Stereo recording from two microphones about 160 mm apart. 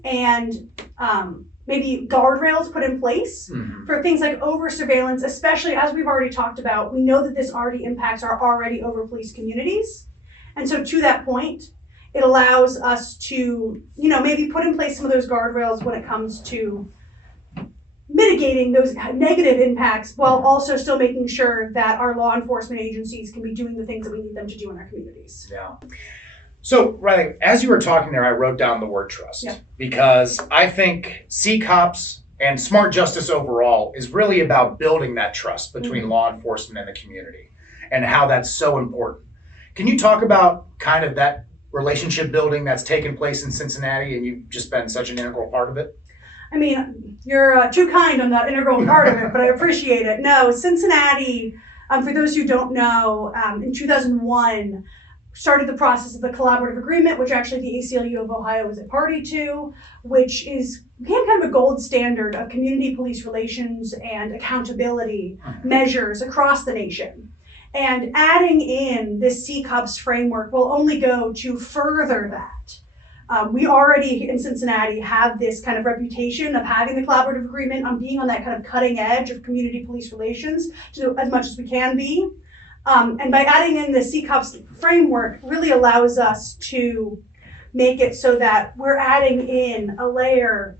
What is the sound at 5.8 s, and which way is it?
Speech, 20° right (ahead or behind).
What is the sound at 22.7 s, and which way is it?
A woman's voice, 15° right (ahead or behind).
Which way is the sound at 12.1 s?
20° right (ahead or behind).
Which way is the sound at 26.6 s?
10° left (ahead or behind).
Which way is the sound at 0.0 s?
20° right (ahead or behind).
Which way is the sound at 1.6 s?
20° right (ahead or behind).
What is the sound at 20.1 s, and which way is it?
A woman's voice, 15° right (ahead or behind).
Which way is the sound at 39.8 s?
10° left (ahead or behind).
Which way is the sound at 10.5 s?
15° right (ahead or behind).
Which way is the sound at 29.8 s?
10° left (ahead or behind).